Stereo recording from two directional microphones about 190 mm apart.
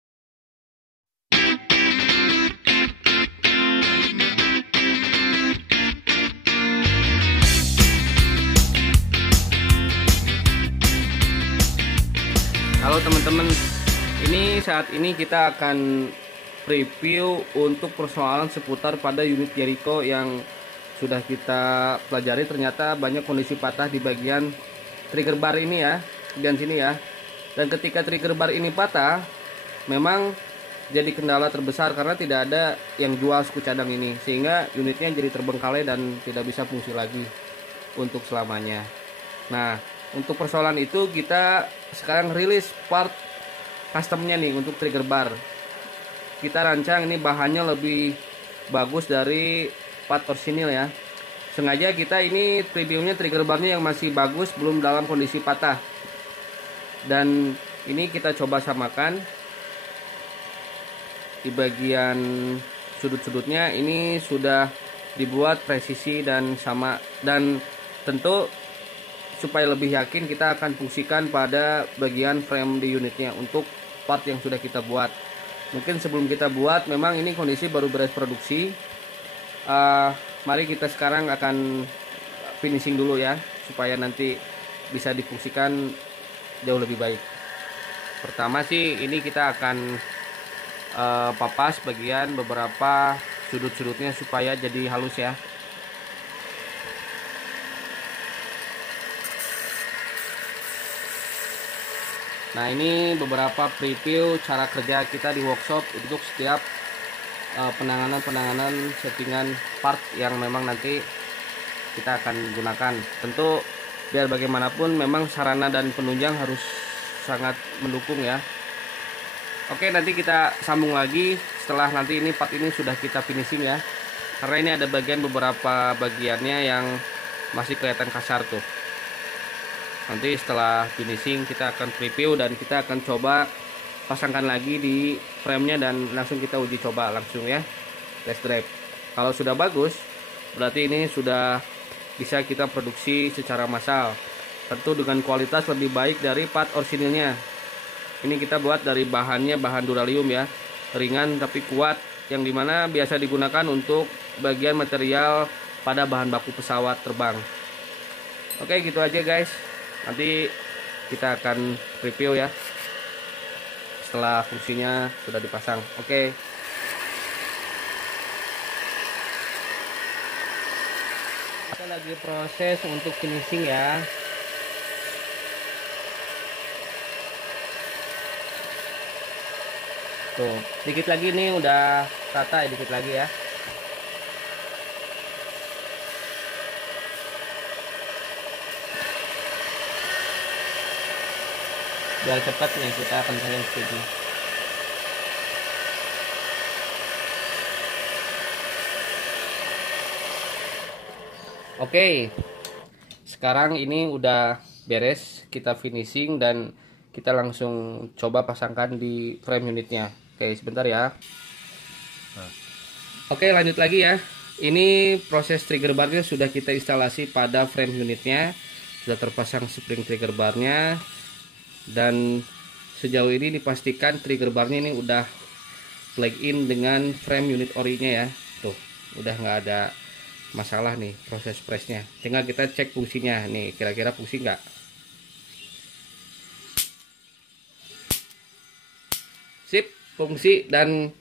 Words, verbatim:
Halo teman-teman, ini saat ini kita akan review untuk persoalan seputar pada unit Jericho yang sudah kita pelajari. Ternyata banyak kondisi patah di bagian trigger bar ini ya, dan sini ya. Dan ketika trigger bar ini patah, memang jadi kendala terbesar karena tidak ada yang jual suku cadang ini, sehingga unitnya jadi terbengkalai dan tidak bisa fungsi lagi untuk selamanya. Nah, untuk persoalan itu kita sekarang rilis part customnya nih untuk trigger bar. Kita rancang ini bahannya lebih bagus dari part orisinil ya. Sengaja kita ini previewnya trigger barnya yang masih bagus, belum dalam kondisi patah. Dan ini kita coba samakan di bagian sudut-sudutnya. Ini sudah dibuat presisi dan sama, dan tentu supaya lebih yakin kita akan fungsikan pada bagian frame di unitnya untuk part yang sudah kita buat. Mungkin sebelum kita buat, memang ini kondisi baru beres produksi. uh, Mari kita sekarang akan finishing dulu ya, supaya nanti bisa difungsikan jauh lebih baik. Pertama sih ini kita akan uh, papas bagian beberapa sudut-sudutnya supaya jadi halus ya. Nah, ini beberapa preview cara kerja kita di workshop untuk setiap penanganan-penanganan uh, settingan part yang memang nanti kita akan gunakan. Tentu biar bagaimanapun memang sarana dan penunjang harus sangat mendukung ya. Oke, nanti kita sambung lagi setelah nanti ini part ini sudah kita finishing ya. Karena ini ada bagian beberapa bagiannya yang masih kelihatan kasar tuh. Nanti setelah finishing kita akan preview dan kita akan coba pasangkan lagi di framenya dan langsung kita uji coba langsung ya, test drive. Kalau sudah bagus berarti ini sudah bisa kita produksi secara massal, tentu dengan kualitas lebih baik dari part orisinilnya. Ini kita buat dari bahannya bahan duralium ya, ringan tapi kuat, yang dimana biasa digunakan untuk bagian material pada bahan baku pesawat terbang. Oke, gitu aja guys. Nanti kita akan review ya setelah fungsinya sudah dipasang. Oke. Kita lagi proses untuk finishing ya. Tuh, dikit lagi nih udah rata, dikit lagi ya. Biar cepat nih kita akan pengen speednya. Oke, sekarang ini udah beres, kita finishing dan kita langsung coba pasangkan di frame unitnya. Oke, sebentar ya. Oke, lanjut lagi ya. Ini proses trigger barnya sudah kita instalasi pada frame unitnya, sudah terpasang spring trigger barnya. Dan sejauh ini dipastikan trigger barnya ini udah plug in dengan frame unit orinya ya. Tuh, udah nggak ada masalah nih proses pressnya. Tinggal kita cek fungsinya nih, kira-kira fungsi nggak. Sip, fungsi dan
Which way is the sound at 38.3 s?
15° right (ahead or behind).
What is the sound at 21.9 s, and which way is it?
Speech, 15° right (ahead or behind).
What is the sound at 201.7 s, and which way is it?
Speech, 40° right (ahead or behind).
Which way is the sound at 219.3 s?
55° right (ahead or behind).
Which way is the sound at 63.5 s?
10° right (ahead or behind).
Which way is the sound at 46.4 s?
15° right (ahead or behind).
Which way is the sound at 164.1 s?
10° right (ahead or behind).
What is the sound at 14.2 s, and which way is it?
Speech, 5° right (ahead or behind).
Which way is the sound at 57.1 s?
15° right (ahead or behind).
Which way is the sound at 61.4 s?
10° right (ahead or behind).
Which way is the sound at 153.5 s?
10° right (ahead or behind).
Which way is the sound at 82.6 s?
15° right (ahead or behind).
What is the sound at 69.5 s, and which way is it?
Speech, 15° right (ahead or behind).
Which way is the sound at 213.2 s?
50° right (ahead or behind).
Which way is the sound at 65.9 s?
10° right (ahead or behind).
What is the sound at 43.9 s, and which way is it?
Speech, 15° right (ahead or behind).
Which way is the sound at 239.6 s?
50° right (ahead or behind).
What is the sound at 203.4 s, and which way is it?
Speech, 30° right (ahead or behind).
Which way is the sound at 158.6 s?
10° right (ahead or behind).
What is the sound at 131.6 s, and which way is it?
Speech, centre (ahead or behind).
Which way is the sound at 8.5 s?
Centre (ahead or behind).